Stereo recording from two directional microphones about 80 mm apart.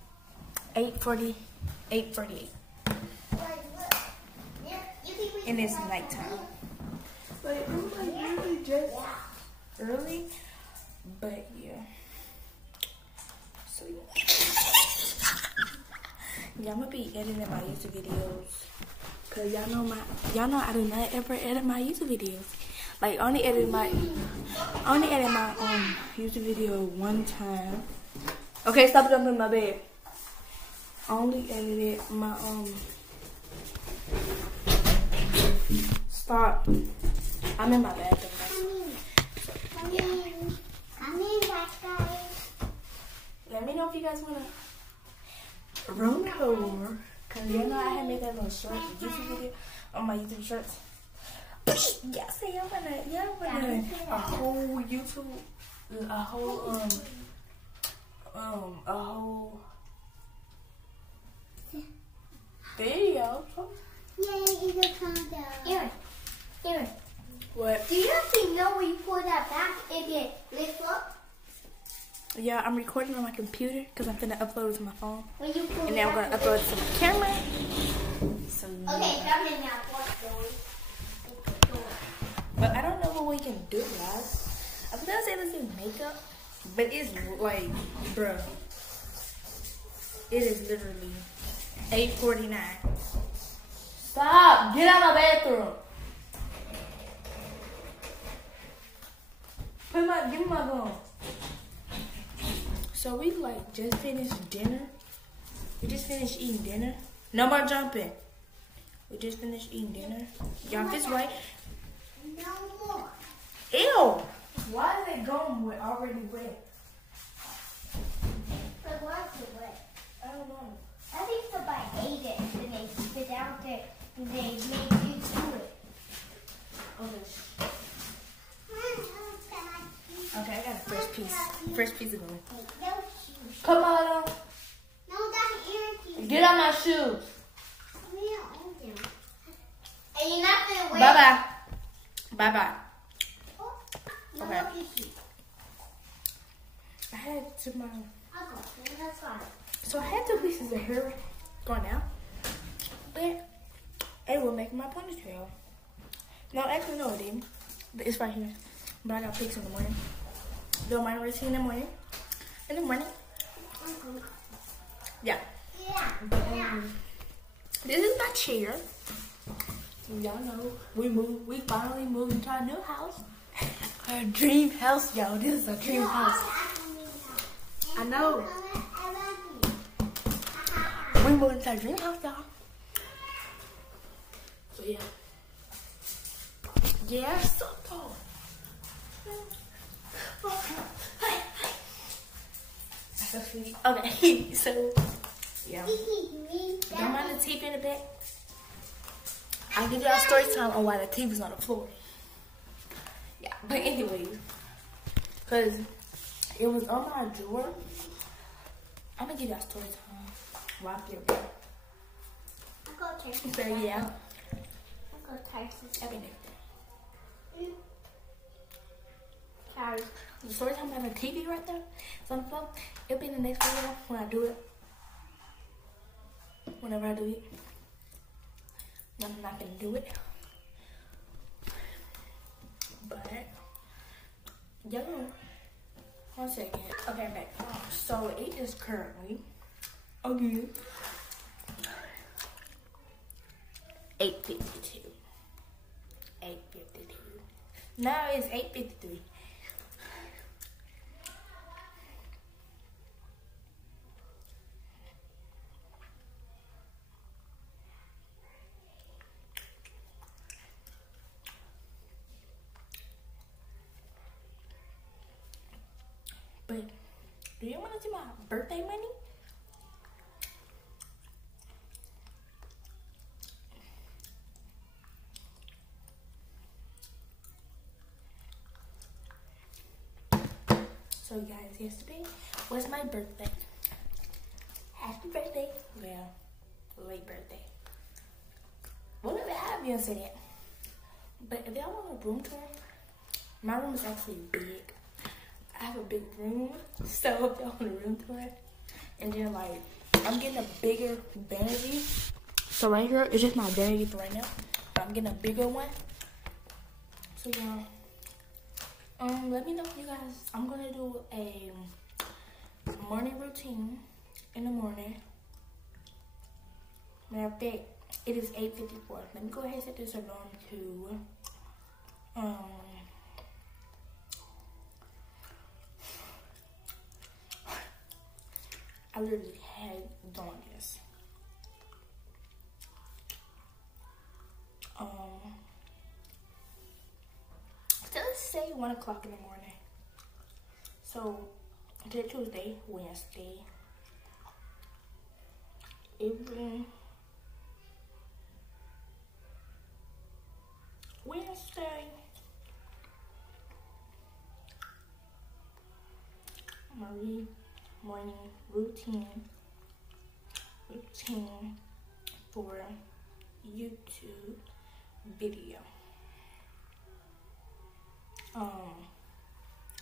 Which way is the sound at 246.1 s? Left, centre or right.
Centre.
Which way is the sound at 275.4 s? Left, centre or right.
Centre.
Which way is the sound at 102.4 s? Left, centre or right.
Centre.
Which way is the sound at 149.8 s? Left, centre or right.
Centre.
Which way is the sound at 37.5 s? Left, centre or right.
Centre.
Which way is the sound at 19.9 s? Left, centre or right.
Centre.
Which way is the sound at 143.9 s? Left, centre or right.
Centre.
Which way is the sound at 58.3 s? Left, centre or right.
Left.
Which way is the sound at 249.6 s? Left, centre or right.
Centre.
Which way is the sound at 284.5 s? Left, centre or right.
Centre.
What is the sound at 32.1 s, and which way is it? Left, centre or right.
Speech, left.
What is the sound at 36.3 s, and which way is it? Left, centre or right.
Speech, left.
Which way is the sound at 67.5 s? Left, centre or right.
Centre.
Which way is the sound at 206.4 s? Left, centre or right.
Left.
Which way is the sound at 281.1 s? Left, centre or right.
Centre.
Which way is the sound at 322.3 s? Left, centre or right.
Centre.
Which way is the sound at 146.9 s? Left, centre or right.
Centre.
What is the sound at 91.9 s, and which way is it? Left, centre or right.
Speech, centre.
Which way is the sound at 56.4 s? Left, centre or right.
Left.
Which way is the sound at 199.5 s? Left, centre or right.
Centre.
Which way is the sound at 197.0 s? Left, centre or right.
Centre.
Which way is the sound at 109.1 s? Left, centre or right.
Centre.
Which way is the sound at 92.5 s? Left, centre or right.
Centre.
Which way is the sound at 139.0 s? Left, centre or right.
Centre.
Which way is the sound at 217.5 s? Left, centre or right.
Right.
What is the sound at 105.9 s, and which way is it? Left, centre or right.
A woman's voice, centre.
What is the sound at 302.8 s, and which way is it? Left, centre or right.
Speech, right.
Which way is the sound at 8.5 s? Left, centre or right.
Centre.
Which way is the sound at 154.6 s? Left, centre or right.
Centre.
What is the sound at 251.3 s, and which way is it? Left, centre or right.
Hands, centre.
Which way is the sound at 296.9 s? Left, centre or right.
Centre.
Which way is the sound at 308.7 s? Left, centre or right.
Centre.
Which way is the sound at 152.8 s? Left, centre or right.
Centre.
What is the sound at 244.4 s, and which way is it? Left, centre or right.
Speech, centre.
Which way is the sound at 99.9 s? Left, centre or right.
Centre.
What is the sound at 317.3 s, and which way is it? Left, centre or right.
A woman's voice, centre.